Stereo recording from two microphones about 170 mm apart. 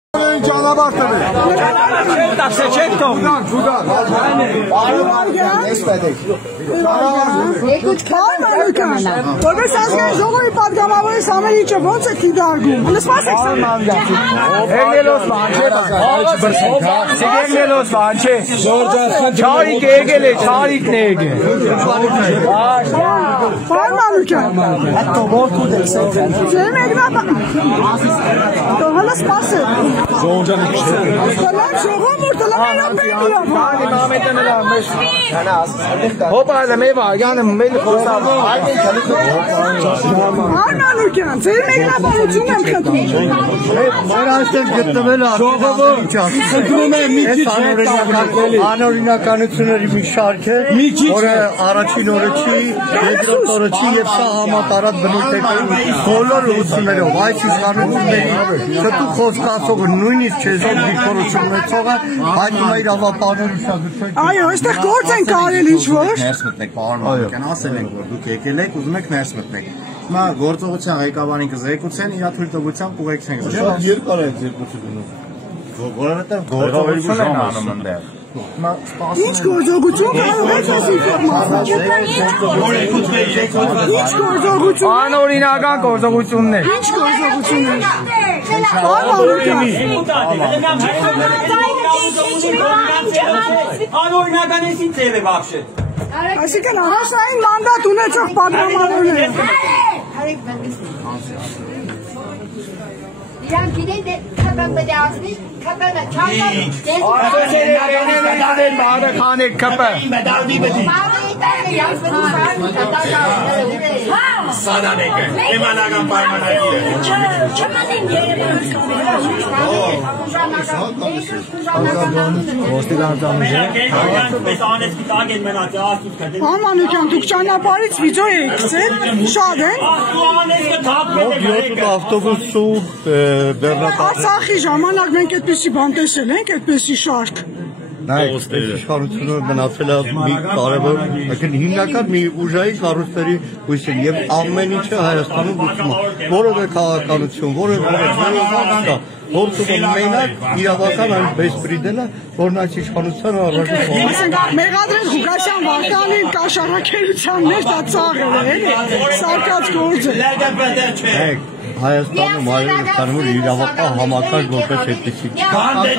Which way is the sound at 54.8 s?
15° right (ahead or behind).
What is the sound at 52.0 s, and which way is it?
Speech, 25° right (ahead or behind).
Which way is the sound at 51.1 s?
10° right (ahead or behind).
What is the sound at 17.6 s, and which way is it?
A man's voice, centre (ahead or behind).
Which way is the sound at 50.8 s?
35° right (ahead or behind).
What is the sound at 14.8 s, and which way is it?
Speech, 10° left (ahead or behind).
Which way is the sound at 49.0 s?
15° right (ahead or behind).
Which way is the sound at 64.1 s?
Centre (ahead or behind).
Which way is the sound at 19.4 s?
Centre (ahead or behind).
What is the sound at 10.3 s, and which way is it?
Speech, 20° left (ahead or behind).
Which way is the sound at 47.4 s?
20° right (ahead or behind).